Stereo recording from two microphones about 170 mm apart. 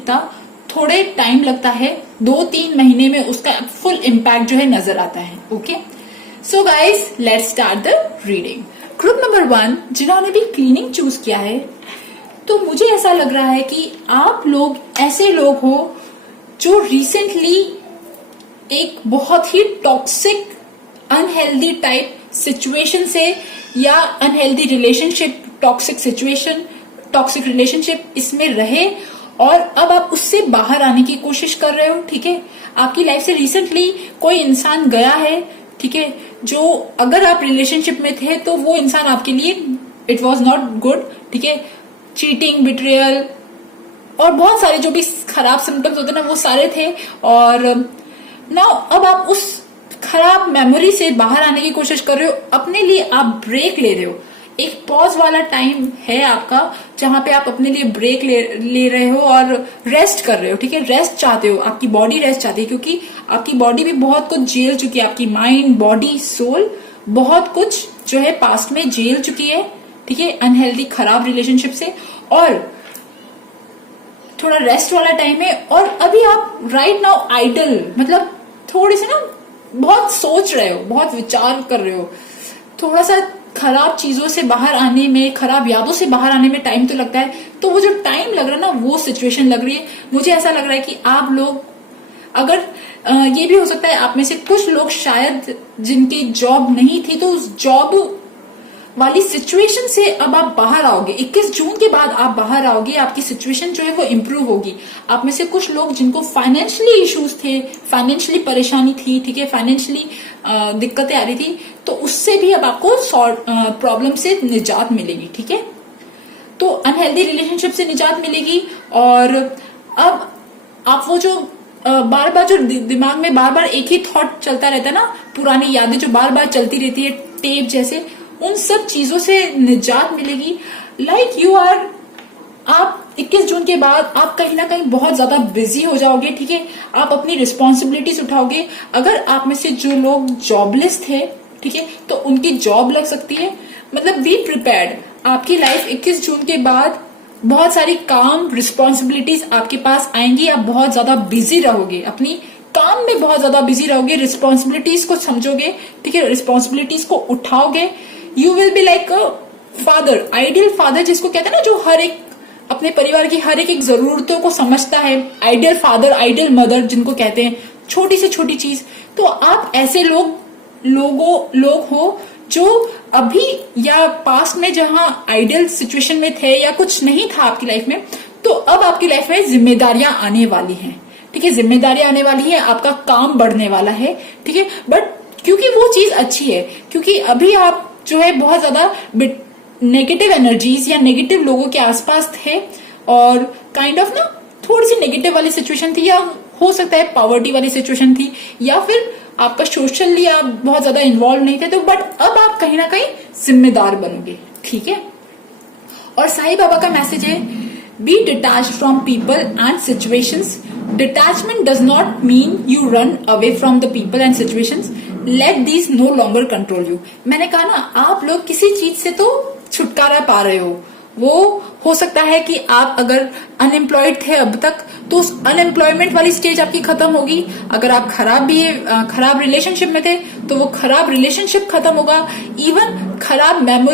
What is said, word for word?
थोड़े टाइम लगता है, दो तीन महीने में उसका फुल इम्पैक्ट जो है नजर आता है। Okay, so guys let's start the reading. Group number one जिन्होंने भी क्लीनिंग चूज किया है, तो मुझे ऐसा लग रहा है कि आप लोग ऐसे लोग हो जो रिसेंटली एक बहुत ही टॉक्सिक अनहेल्दी टाइप सिचुएशन से या unhealthy relationship, toxic situation, toxic relationship इसमें रहे और अब आप उससे बाहर आने की कोशिश कर रहे हो। ठीक है, आपकी लाइफ से रिसेंटली कोई इंसान गया है, ठीक है, जो अगर आप रिलेशनशिप में थे तो वो इंसान आपके लिए इट वॉज नॉट गुड। ठीक है, चीटिंग, बिट्रियल और बहुत सारे जो भी खराब सिम्टम्स होते हैं ना, वो सारे थे। और ना अब आप उस खराब मेमोरी से बाहर आने की कोशिश कर रहे हो, अपने लिए आप ब्रेक ले रहे हो। एक पॉज वाला टाइम है आपका जहां पे आप अपने लिए ब्रेक ले ले रहे हो और रेस्ट कर रहे हो। ठीक है, रेस्ट चाहते हो, आपकी बॉडी रेस्ट चाहती है, क्योंकि आपकी बॉडी भी बहुत कुछ झेल चुकी है, आपकी माइंड, बॉडी, सोल बहुत कुछ जो है पास्ट में झेल चुकी है। ठीक है, अनहेल्दी खराब रिलेशनशिप से, और थोड़ा रेस्ट वाला टाइम है। और अभी आप राइट नाउ आइडल, मतलब थोड़ी सी ना बहुत सोच रहे हो, बहुत विचार कर रहे हो, थोड़ा सा खराब चीजों से बाहर आने में, खराब यादों से बाहर आने में टाइम तो लगता है। तो वो जो टाइम लग रहा है ना, वो सिचुएशन लग रही है। मुझे ऐसा लग रहा है कि आप लोग, अगर ये भी हो सकता है आप में से कुछ लोग शायद जिनकी जॉब नहीं थी, तो उस जॉब वाली सिचुएशन से अब आप बाहर आओगे। इक्कीस जून के बाद आप बाहर आओगे, आपकी सिचुएशन जो है वो इम्प्रूव होगी। आप में से कुछ लोग जिनको फाइनेंशियली इश्यूज थे, फाइनेंशियली परेशानी थी, ठीक है, फाइनेंशियली दिक्कतें आ रही थी, तो उससे भी अब आपको सॉल्व प्रॉब्लम से निजात मिलेगी। ठीक है, तो अनहेल्दी रिलेशनशिप से निजात मिलेगी। और अब आप वो जो बार बार जो दिमाग में बार बार एक ही थॉट चलता रहता है ना, पुरानी यादें जो बार बार चलती रहती है टेप जैसे, उन सब चीजों से निजात मिलेगी। लाइक यू आर, आप इक्कीस जून के बाद आप कहीं ना कहीं बहुत ज्यादा बिजी हो जाओगे। ठीक है, आप अपनी रिस्पॉन्सिबिलिटीज उठाओगे। अगर आप में से जो लोग जॉबलेस थे, ठीक है, तो उनकी जॉब लग सकती है। मतलब बी प्रिपेयर्ड, आपकी लाइफ इक्कीस जून के बाद बहुत सारी काम रिस्पॉन्सिबिलिटीज आपके पास आएंगी। आप बहुत ज्यादा बिजी रहोगे, अपनी काम में बहुत ज्यादा बिजी रहोगे, रिस्पॉन्सिबिलिटीज को समझोगे। ठीक है, रिस्पॉन्सिबिलिटीज को उठाओगे। You will be like a father, ideal father जिसको कहते हैं ना, जो हर एक अपने परिवार की हर एक एक जरूरतों को समझता है। आइडियल फादर, आइडियल मदर जिनको कहते हैं, छोटी से छोटी चीज। तो आप ऐसे लोग लोगों लोग हो जो अभी या पास्ट में जहां आइडियल सिचुएशन में थे या कुछ नहीं था आपकी लाइफ में, तो अब आपकी लाइफ में जिम्मेदारियां आने वाली हैं। ठीक है, जिम्मेदारियां आने वाली है, आपका काम बढ़ने वाला है। ठीक है, बट क्योंकि वो चीज अच्छी है, क्योंकि अभी आप जो है बहुत ज्यादा नेगेटिव एनर्जीज या नेगेटिव लोगों के आसपास थे और काइंड ऑफ ना थोड़ी सी नेगेटिव वाली सिचुएशन थी, या हो सकता है पॉवर्टी वाली सिचुएशन थी, या फिर आपका सोशली आप बहुत ज्यादा इन्वॉल्व नहीं थे। तो बट अब आप कहीं ना कहीं जिम्मेदार बनोगे। ठीक है, और साईं बाबा का मैसेज है, B detached from people and situations. Detachment does not mean you run away from the people and situations. Let these no longer control you. मैंने कहा ना, आप लोग किसी चीज से तो छुटकारा पा रहे हो। वो हो सकता है कि आप अगर अनएम्प्लॉयड थे अब तक, तो उस अनएम्प्लॉयमेंट वाली स्टेज आपकी खत्म होगी। अगर आप खराब भी खराब रिलेशनशिप में थे, तो वो खराब रिलेशनशिप खत्म होगा। इवन खराब मेमोरी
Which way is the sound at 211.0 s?
50° left (ahead or behind).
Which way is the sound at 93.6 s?
50° left (ahead or behind).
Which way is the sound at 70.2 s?
50° left (ahead or behind).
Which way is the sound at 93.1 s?
50° left (ahead or behind).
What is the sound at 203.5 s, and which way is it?
A woman's voice, 45° left (ahead or behind).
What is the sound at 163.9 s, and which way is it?
A woman's voice, 40° left (ahead or behind).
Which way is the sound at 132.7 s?
35° left (ahead or behind).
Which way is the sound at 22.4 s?
40° left (ahead or behind).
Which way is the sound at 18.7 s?
45° left (ahead or behind).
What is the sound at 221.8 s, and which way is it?
A woman's voice, 50° left (ahead or behind).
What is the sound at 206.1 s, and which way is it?
A woman's voice, 50° left (ahead or behind).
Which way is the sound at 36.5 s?
50° left (ahead or behind).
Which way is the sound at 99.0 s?
50° left (ahead or behind).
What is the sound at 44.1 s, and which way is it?
A woman's voice, 45° left (ahead or behind).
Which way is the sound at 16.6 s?
50° left (ahead or behind).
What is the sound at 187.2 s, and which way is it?
A woman's voice, 50° left (ahead or behind).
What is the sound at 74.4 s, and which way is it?
A woman's voice, 50° left (ahead or behind).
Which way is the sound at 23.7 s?
50° left (ahead or behind).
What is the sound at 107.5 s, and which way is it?
A woman's voice, 45° left (ahead or behind).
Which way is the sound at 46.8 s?
45° left (ahead or behind).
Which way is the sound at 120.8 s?
40° left (ahead or behind).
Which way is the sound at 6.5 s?
50° left (ahead or behind).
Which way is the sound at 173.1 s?
50° left (ahead or behind).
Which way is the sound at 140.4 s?
40° left (ahead or behind).